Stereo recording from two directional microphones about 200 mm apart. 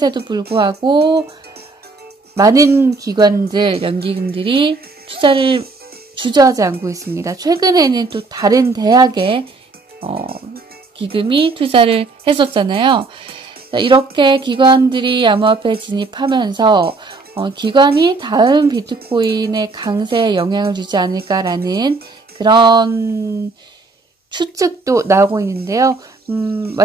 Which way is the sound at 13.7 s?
25° right (ahead or behind).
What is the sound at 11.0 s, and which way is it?
A woman's voice, 25° right (ahead or behind).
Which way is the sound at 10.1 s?
50° right (ahead or behind).